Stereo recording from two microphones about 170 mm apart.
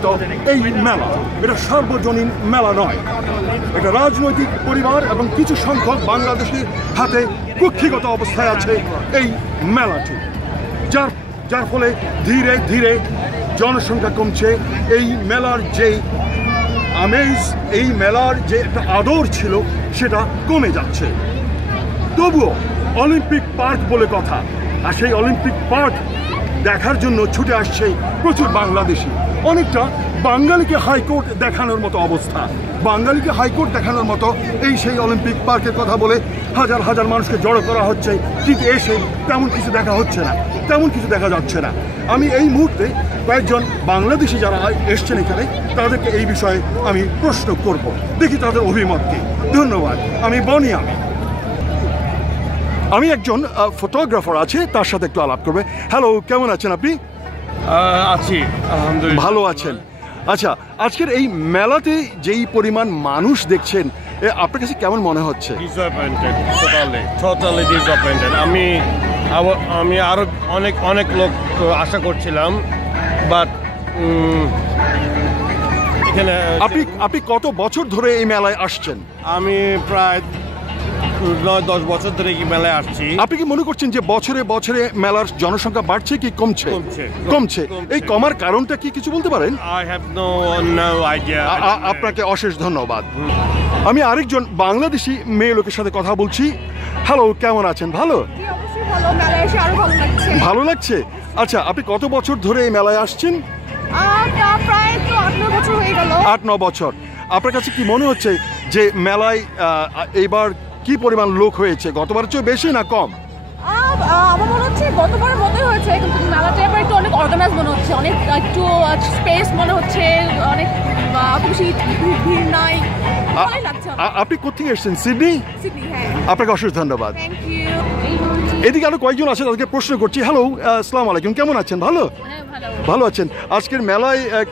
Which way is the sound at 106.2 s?
10° left (ahead or behind).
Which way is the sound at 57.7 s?
5° right (ahead or behind).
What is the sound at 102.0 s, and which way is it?
Speech, 10° left (ahead or behind).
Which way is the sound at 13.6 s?
10° right (ahead or behind).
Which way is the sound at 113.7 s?
15° right (ahead or behind).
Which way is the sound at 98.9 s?
15° right (ahead or behind).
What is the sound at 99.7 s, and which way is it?
Speech, 50° right (ahead or behind).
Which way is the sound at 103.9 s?
10° right (ahead or behind).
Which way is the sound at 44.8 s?
5° right (ahead or behind).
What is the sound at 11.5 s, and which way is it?
Speech, 5° right (ahead or behind).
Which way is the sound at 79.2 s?
15° right (ahead or behind).